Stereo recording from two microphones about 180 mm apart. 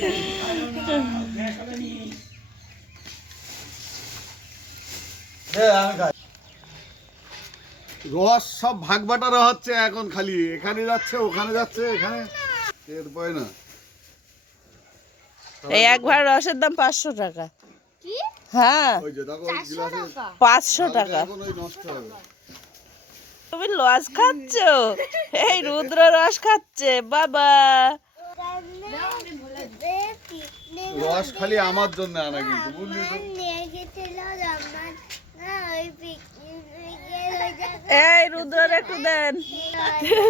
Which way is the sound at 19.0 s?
15° right (ahead or behind).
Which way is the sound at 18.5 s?
20° left (ahead or behind).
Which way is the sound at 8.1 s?
35° left (ahead or behind).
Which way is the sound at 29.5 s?
35° left (ahead or behind).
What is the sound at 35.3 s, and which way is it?
Child singing, 45° left (ahead or behind).